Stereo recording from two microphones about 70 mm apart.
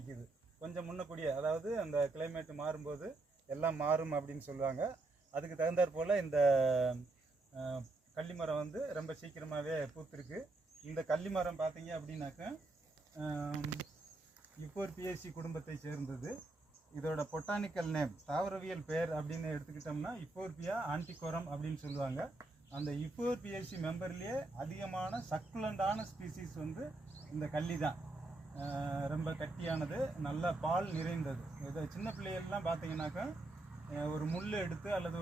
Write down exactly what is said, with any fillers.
இருக்குது. கொஞ்சம் முன்னக்கூடிய அதாவது அந்த கிளைமேட் மாறும்போது எல்லாம் மாறும் அப்படின்னு சொல்லுவாங்க. அதுக்கு தகுந்தாற் போல் இந்த கள்ளிமரம் வந்து ரொம்ப சீக்கிரமாகவே பூத்துருக்கு. இந்த கள்ளிமரம் பார்த்தீங்க அப்படின்னாக்கா யுஃபோர்பியேசி குடும்பத்தை சேர்ந்தது. இதோட பொட்டானிக்கல் நேம் தாவரவியல் பெயர் அப்படின்னு எடுத்துக்கிட்டோம்னா யுஃபோர்பியா ஆன்டிகோரம் அப்படின்னு சொல்லுவாங்க. அந்த யுஃபோர்பியேசி மெம்பர்லேயே அதிகமான சக்குலண்டான ஸ்பீசிஸ் வந்து இந்த கள்ளி தான். ரொம்ப கட்டியானது, நல்ல பால் நிறைந்தது. இதை சின்ன பிள்ளைகள்லாம் பார்த்தீங்கன்னாக்கா ஒரு முள் எடுத்து அல்லது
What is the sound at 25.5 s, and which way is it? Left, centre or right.
Speech, centre.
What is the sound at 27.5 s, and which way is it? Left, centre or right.
Speech, centre.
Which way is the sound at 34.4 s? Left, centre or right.
Centre.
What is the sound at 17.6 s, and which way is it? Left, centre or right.
Speech, centre.